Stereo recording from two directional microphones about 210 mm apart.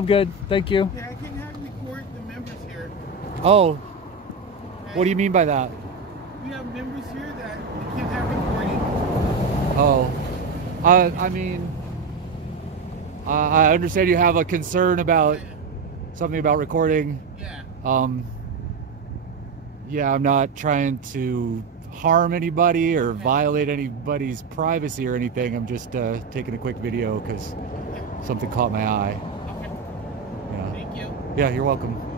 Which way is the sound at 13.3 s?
40° right (ahead or behind).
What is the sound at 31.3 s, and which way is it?
Speech, 45° right (ahead or behind).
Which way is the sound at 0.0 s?
25° left (ahead or behind).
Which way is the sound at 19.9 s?
40° right (ahead or behind).